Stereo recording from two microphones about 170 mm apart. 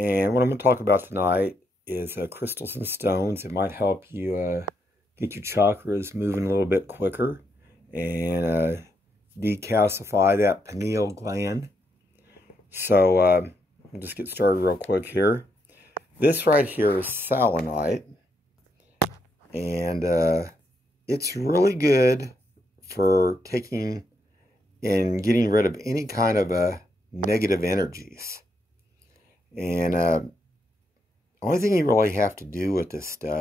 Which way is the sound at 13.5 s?
10° right (ahead or behind).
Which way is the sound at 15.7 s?
10° right (ahead or behind).